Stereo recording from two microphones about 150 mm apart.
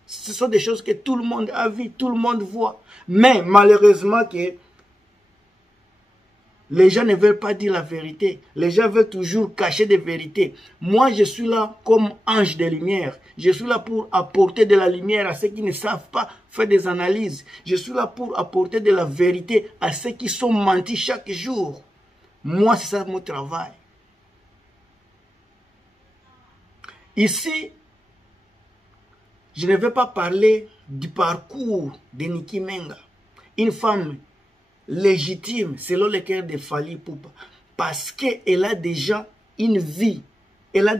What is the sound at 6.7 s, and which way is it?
A man's voice, 5° right (ahead or behind).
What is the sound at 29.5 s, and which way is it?
A man's voice, 5° right (ahead or behind).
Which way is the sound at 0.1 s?
Centre (ahead or behind).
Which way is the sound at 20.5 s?
5° right (ahead or behind).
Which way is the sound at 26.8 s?
5° right (ahead or behind).